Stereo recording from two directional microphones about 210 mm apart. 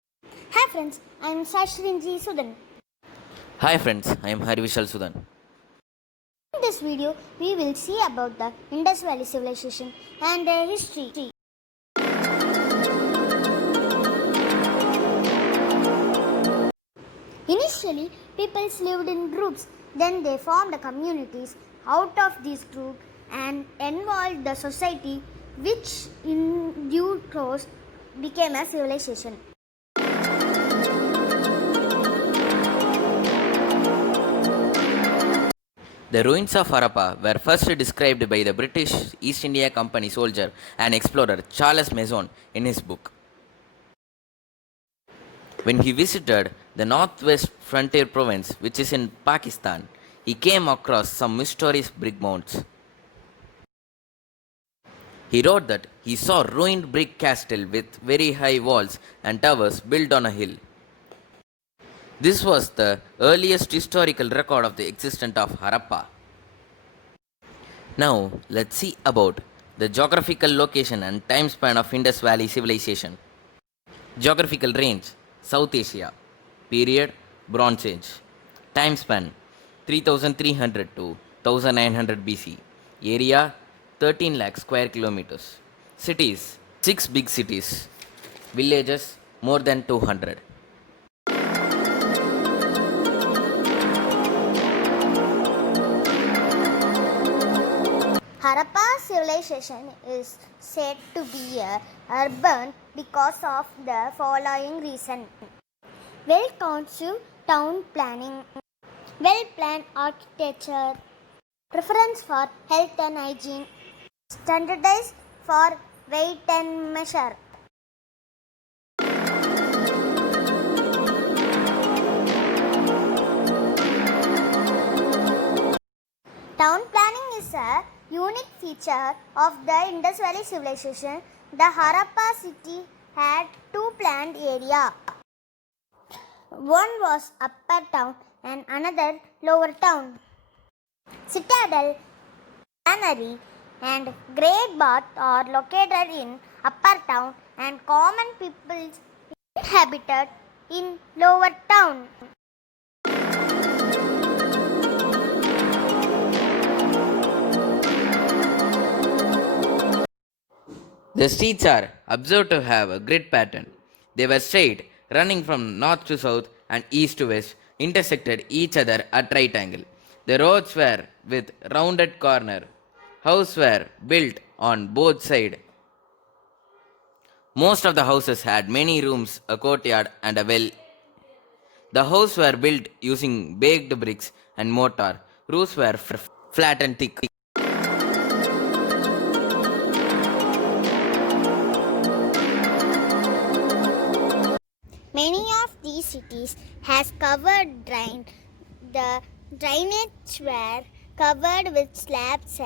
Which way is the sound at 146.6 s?
10° left (ahead or behind).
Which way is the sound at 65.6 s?
40° left (ahead or behind).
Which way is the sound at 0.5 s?
25° left (ahead or behind).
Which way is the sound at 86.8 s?
50° left (ahead or behind).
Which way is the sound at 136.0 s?
25° left (ahead or behind).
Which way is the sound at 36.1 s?
40° left (ahead or behind).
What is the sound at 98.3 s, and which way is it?
A child's voice, 20° left (ahead or behind).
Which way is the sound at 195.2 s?
35° left (ahead or behind).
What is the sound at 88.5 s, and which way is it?
A man's voice, 40° left (ahead or behind).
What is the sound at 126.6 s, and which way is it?
A child's voice, 20° left (ahead or behind).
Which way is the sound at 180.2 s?
55° left (ahead or behind).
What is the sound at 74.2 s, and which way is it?
Speech, 55° left (ahead or behind).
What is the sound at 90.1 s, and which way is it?
Speech, 35° left (ahead or behind).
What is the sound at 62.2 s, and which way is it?
Speech, 45° left (ahead or behind).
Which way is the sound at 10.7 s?
10° right (ahead or behind).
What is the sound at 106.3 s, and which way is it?
A child's voice, 15° left (ahead or behind).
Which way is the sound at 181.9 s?
55° left (ahead or behind).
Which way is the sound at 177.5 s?
50° left (ahead or behind).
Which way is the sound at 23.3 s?
5° left (ahead or behind).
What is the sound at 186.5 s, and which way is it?
Speech, 35° left (ahead or behind).